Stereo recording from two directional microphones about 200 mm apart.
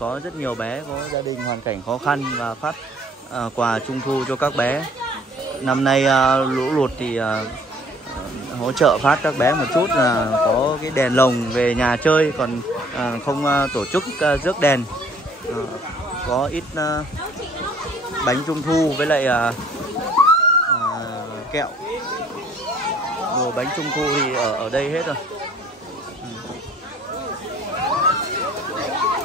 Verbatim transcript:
Có rất nhiều bé có gia đình hoàn cảnh khó khăn và phát à, quà trung thu cho các bé. Năm nay à, lũ lụt thì à, hỗ trợ phát các bé một chút là có cái đèn lồng về nhà chơi, còn à, không à, tổ chức à, rước đèn. À, có ít à, bánh trung thu với lại à, à, kẹo. Đồ bánh trung thu thì ở ở đây hết rồi.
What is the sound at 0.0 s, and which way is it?
Speech, 5° left (ahead or behind).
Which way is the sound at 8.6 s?
Centre (ahead or behind).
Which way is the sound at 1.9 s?
Centre (ahead or behind).